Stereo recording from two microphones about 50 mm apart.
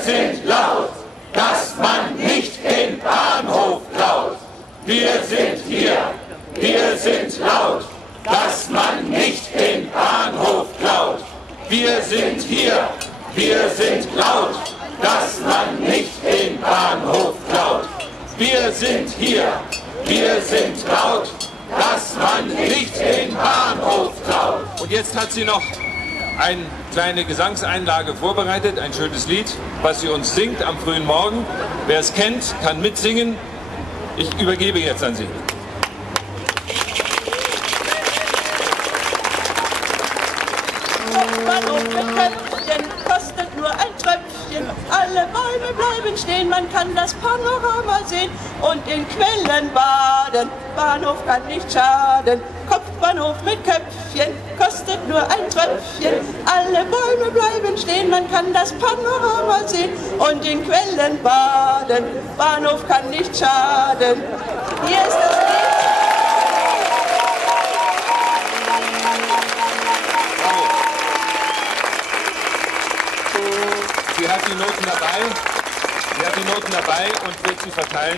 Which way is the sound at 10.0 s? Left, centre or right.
Centre.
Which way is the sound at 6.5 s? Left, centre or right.
Centre.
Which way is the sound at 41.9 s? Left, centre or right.
Centre.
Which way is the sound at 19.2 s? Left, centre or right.
Centre.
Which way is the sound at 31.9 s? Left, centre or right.
Centre.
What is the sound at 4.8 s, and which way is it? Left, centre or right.
Battle cry, centre.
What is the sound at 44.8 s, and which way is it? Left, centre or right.
Speech, centre.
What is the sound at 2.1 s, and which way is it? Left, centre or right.
Battle cry, centre.